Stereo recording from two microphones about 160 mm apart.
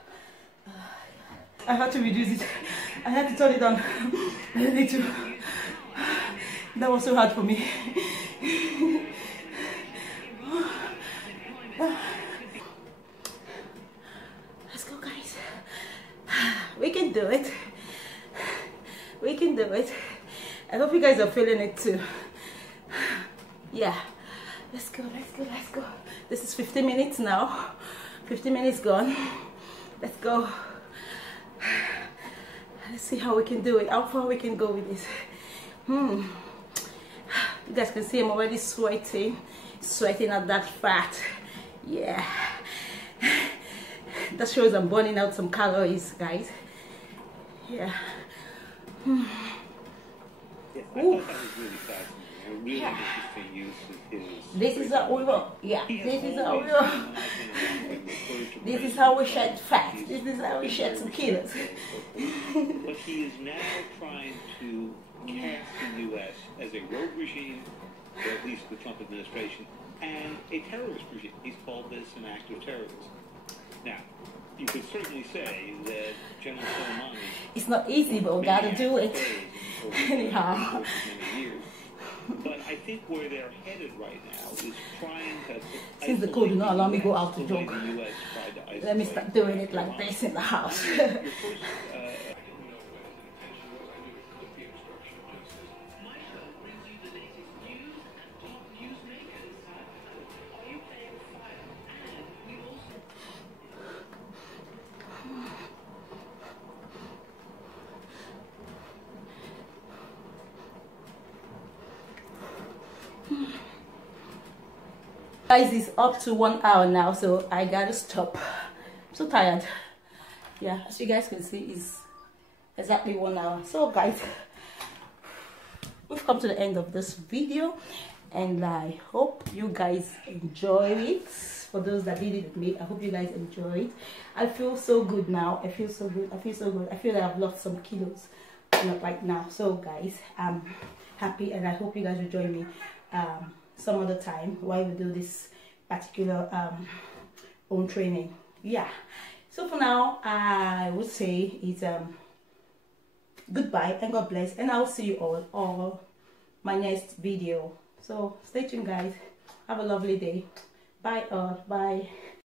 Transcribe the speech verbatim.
I had to reduce it. I had to turn it down a little. That was so hard for me. Let's go, guys. We can do it. We can do it. I hope you guys are feeling it too. Yeah. Let's go, let's go, let's go. This is fifteen minutes now. fifteen minutes gone. Let's go. Let's see how we can do it. How far we can go with this. Hmm. You guys can see I'm already sweating. Sweating at that fat. Yeah. That shows I'm burning out some calories, guys. Yeah. Hmm. Ooh. Yeah. This is how we go. Yeah. This is how we go. This is how we shed fat. This is how we shed some kilos. But he is now trying to cast the U S as a rogue regime, or at least the Trump administration, and a terrorist regime. He's called this an act of terrorism. Now, you could certainly say that General Soleimani... It's not easy, but we gotta do it. Anyhow. But I think where they're headed right now is trying to... Since the code do not allow me to go out to jog, let me start doing it like this in the house. Guys, it's up to one hour now, so I gotta stop. I'm so tired. Yeah, as you guys can see, it's exactly one hour. So guys, we've come to the end of this video, and I hope you guys enjoy it. For those that did it with me, I hope you guys enjoy it. I feel so good now. I feel so good. I feel so good. I feel that I've lost some kilos, not right now. So guys, I'm happy, and I hope you guys will join me um some other time while we do this particular um own training. Yeah, so for now I would say it's um goodbye and God bless, and I'll see you all on my next video. So stay tuned, guys. Have a lovely day. Bye all. Bye.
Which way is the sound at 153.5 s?
Centre (ahead or behind).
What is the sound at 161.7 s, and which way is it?
Speech, 5° left (ahead or behind).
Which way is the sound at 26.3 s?
Centre (ahead or behind).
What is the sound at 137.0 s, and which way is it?
Speech, 10° left (ahead or behind).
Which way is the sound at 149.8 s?
5° left (ahead or behind).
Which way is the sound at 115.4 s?
Centre (ahead or behind).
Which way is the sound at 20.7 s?
Centre (ahead or behind).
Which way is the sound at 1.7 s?
5° left (ahead or behind).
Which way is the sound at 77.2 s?
Centre (ahead or behind).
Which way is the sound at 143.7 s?
5° left (ahead or behind).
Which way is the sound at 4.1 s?
10° left (ahead or behind).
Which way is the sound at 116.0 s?
Centre (ahead or behind).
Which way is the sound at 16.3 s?
Centre (ahead or behind).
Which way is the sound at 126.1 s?
Centre (ahead or behind).